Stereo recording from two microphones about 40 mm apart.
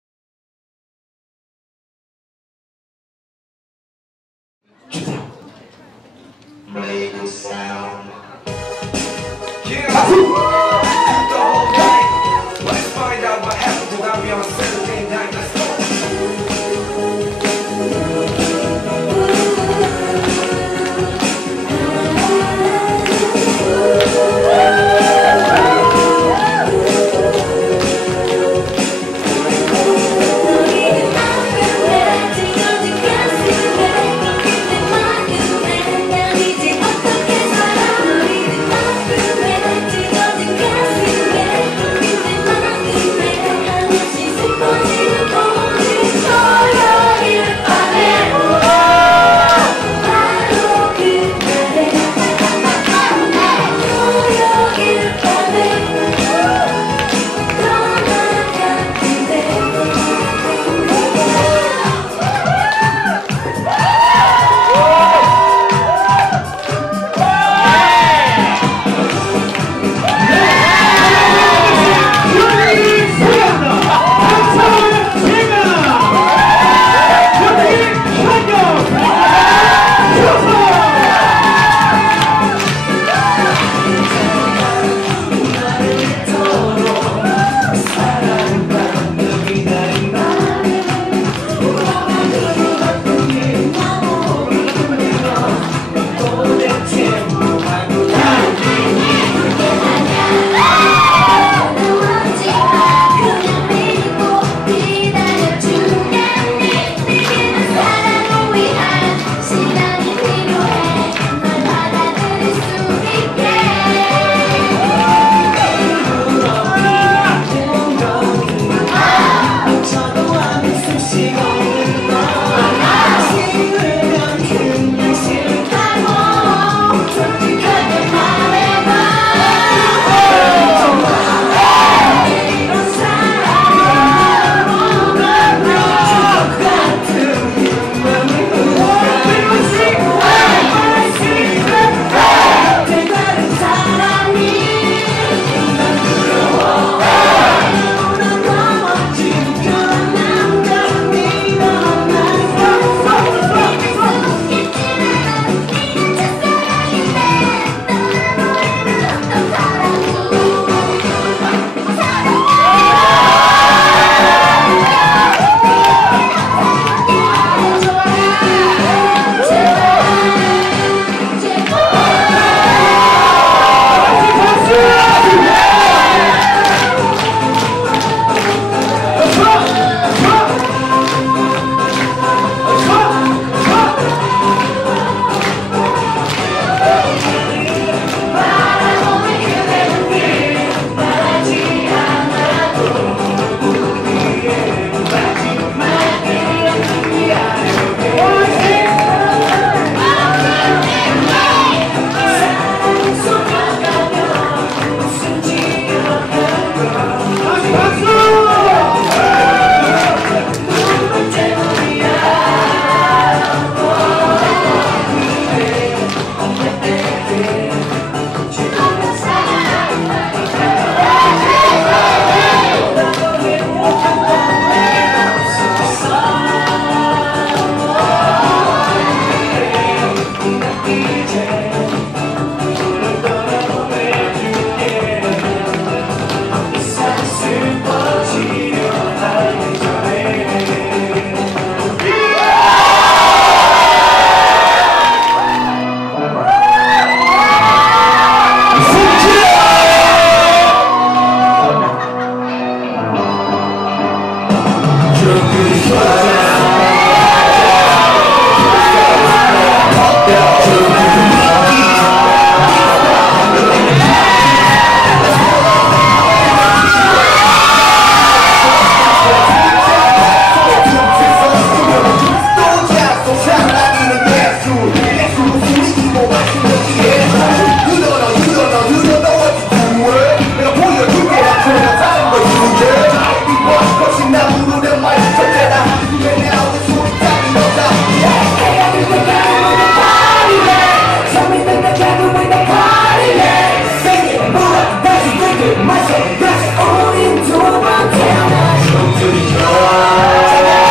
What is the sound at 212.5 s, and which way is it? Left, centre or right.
Music, centre.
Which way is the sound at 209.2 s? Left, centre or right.
Centre.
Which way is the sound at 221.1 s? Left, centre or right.
Centre.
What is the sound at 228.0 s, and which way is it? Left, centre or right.
Music, centre.